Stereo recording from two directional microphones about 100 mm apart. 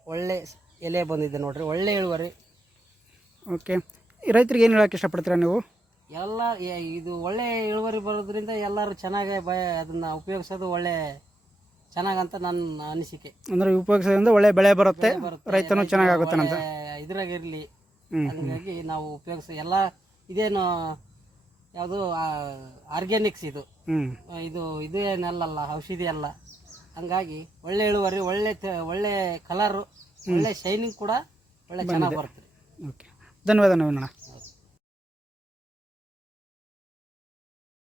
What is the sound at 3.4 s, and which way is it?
Speech, 10° right (ahead or behind).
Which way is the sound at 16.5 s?
40° right (ahead or behind).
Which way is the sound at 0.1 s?
30° right (ahead or behind).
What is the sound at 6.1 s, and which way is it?
Speech, 30° right (ahead or behind).